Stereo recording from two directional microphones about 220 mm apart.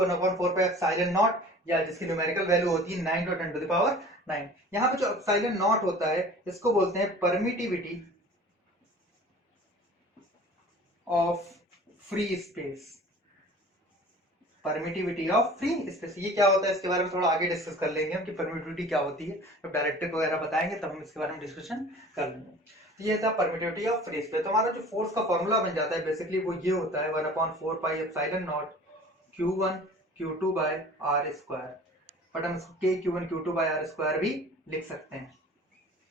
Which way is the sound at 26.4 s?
Centre (ahead or behind).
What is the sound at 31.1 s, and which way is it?
Speech, centre (ahead or behind).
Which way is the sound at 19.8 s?
Centre (ahead or behind).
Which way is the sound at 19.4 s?
15° left (ahead or behind).